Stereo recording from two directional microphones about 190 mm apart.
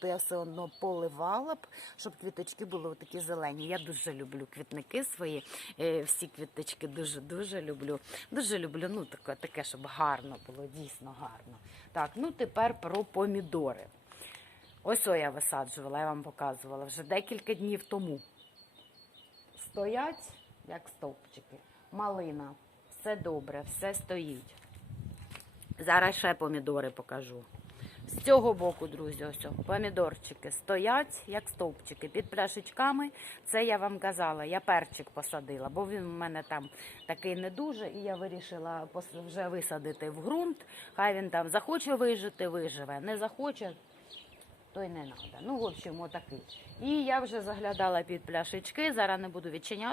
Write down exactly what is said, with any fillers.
то я все одно поливала б, щоб квіточки були такі зелені. Я дуже люблю квітники свої, всі квіточки дуже-дуже люблю. Дуже люблю, ну, таке, таке, щоб гарно було, дійсно гарно. Так, ну тепер про помідори. Ось о я висаджувала, я вам показувала вже декілька днів тому. Стоять, як стовпчики. Малина, все добре, все стоїть. Зараз ще помідори покажу. З цього боку, друзі, ось помідорчики стоять, як стовпчики, під пляшечками. Це я вам казала, я перчик посадила, бо він у мене там такий не дуже, і я вирішила вже висадити в ґрунт. Хай він там захоче вижити, виживе, не захоче, то й не треба. Ну, в общем, отакий. І я вже заглядала під пляшечки, зараз не буду відчиняти.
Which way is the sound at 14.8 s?
10° left (ahead or behind).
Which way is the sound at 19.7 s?
Centre (ahead or behind).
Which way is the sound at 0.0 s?
20° right (ahead or behind).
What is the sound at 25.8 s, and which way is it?
Speech, 10° left (ahead or behind).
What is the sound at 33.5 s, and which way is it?
A woman's voice, 10° left (ahead or behind).